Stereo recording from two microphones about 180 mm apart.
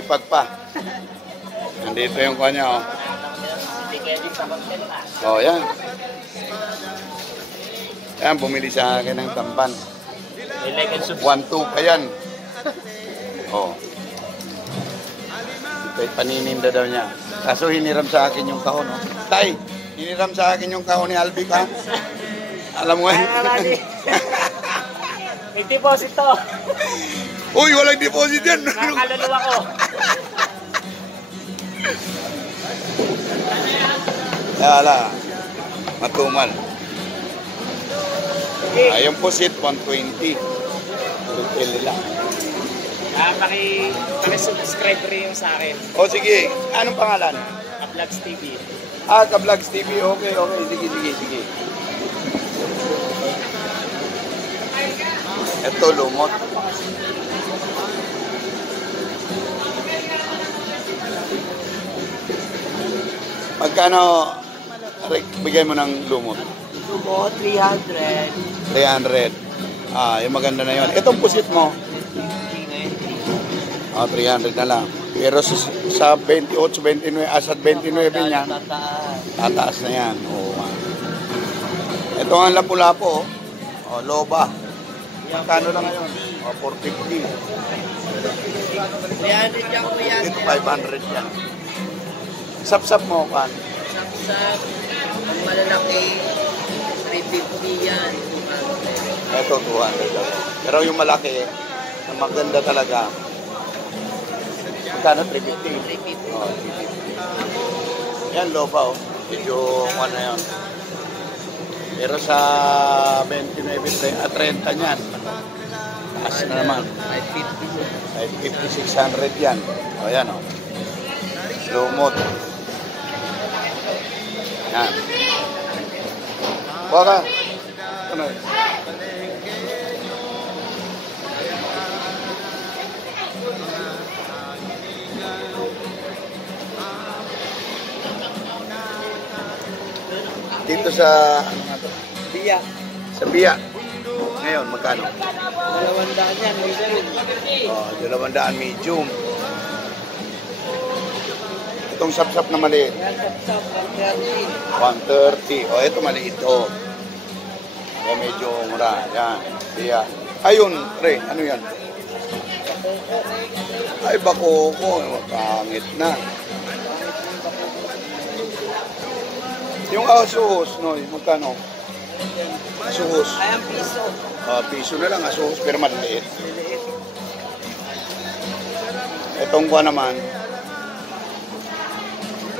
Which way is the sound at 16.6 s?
5° right (ahead or behind).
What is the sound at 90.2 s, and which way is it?
Speech, 5° left (ahead or behind).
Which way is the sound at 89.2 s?
80° left.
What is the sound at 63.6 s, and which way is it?
A man's voice, 10° right (ahead or behind).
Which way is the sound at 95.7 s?
75° left (ahead or behind).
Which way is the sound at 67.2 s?
15° left (ahead or behind).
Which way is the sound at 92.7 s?
5° left (ahead or behind).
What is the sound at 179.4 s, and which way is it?
Speech, 5° left (ahead or behind).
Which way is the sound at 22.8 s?
Centre (ahead or behind).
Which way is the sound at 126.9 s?
20° right (ahead or behind).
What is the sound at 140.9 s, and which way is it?
Speech, 10° left (ahead or behind).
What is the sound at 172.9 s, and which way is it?
Speech, centre (ahead or behind).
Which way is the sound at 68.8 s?
5° right (ahead or behind).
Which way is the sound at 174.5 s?
5° right (ahead or behind).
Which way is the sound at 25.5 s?
20° left (ahead or behind).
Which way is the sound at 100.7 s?
5° left (ahead or behind).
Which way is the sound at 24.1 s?
Centre (ahead or behind).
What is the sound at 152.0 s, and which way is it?
Speech, 5° left (ahead or behind).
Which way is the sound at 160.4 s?
Centre (ahead or behind).